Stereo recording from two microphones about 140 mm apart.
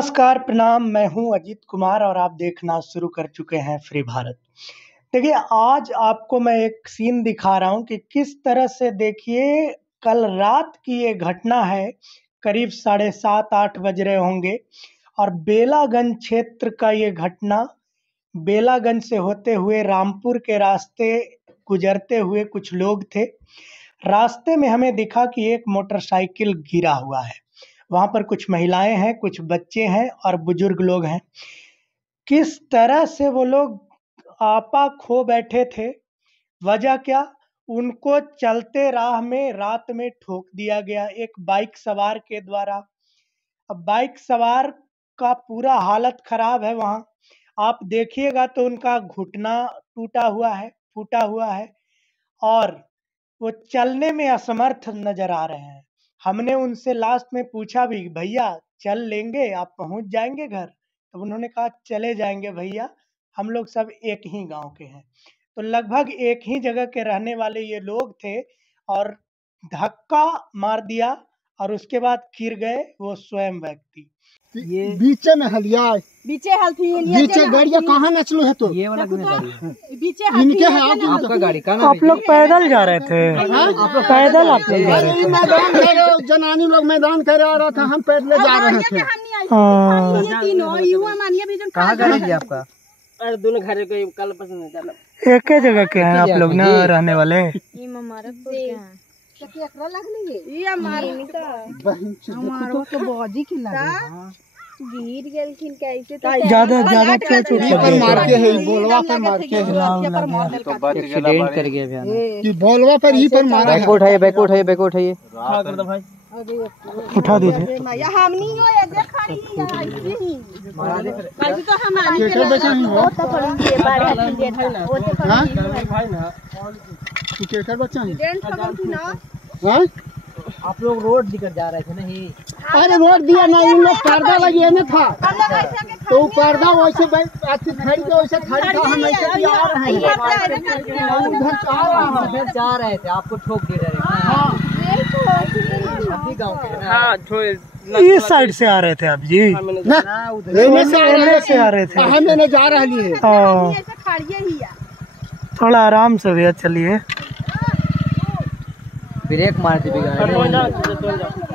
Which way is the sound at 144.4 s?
35° left (ahead or behind).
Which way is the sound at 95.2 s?
70° right (ahead or behind).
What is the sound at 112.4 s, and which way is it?
Speech, 90° right.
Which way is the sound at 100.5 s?
15° right (ahead or behind).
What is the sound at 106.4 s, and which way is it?
Speech, 50° right (ahead or behind).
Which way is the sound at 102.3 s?
5° right (ahead or behind).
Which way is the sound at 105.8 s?
25° right (ahead or behind).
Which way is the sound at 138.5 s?
15° right (ahead or behind).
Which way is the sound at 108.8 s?
50° right (ahead or behind).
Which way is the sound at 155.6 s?
70° right (ahead or behind).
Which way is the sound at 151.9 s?
40° right (ahead or behind).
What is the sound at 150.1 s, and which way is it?
Speech, 5° right (ahead or behind).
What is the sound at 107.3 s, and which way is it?
Speech, 80° right.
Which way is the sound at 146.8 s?
25° right (ahead or behind).